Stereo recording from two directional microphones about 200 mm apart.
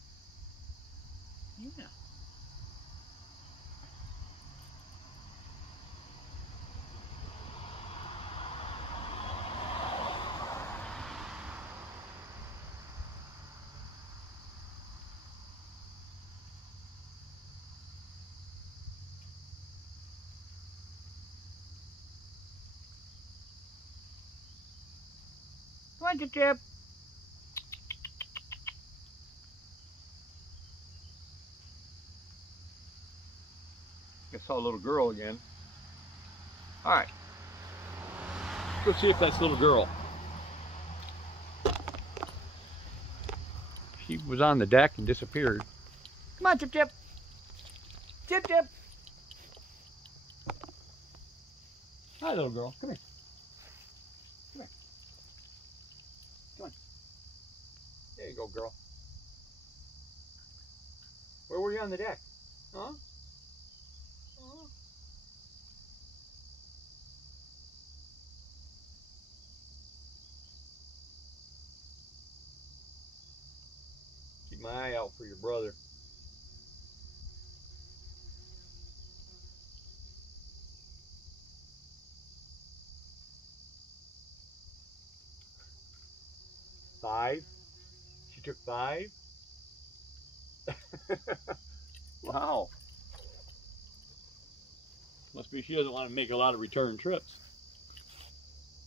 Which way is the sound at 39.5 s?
30° left (ahead or behind).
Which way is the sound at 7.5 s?
30° left (ahead or behind).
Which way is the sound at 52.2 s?
30° left (ahead or behind).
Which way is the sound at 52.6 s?
35° left (ahead or behind).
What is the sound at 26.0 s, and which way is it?
Speech, 15° left (ahead or behind).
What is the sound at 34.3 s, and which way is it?
Speech, 15° left (ahead or behind).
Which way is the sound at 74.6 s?
15° left (ahead or behind).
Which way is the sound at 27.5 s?
15° left (ahead or behind).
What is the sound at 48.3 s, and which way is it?
Speech, 10° right (ahead or behind).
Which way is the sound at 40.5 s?
35° left (ahead or behind).